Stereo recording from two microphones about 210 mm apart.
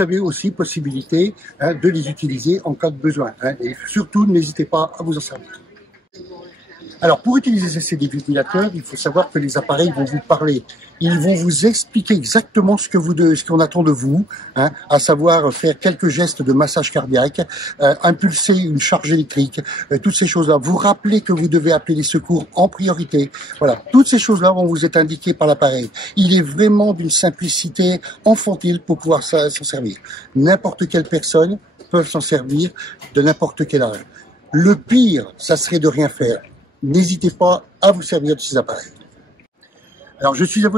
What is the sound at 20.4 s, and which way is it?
Speech, 20° right (ahead or behind).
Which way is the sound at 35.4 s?
15° right (ahead or behind).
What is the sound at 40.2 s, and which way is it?
Speech, 10° right (ahead or behind).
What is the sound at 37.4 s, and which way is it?
Speech, 15° right (ahead or behind).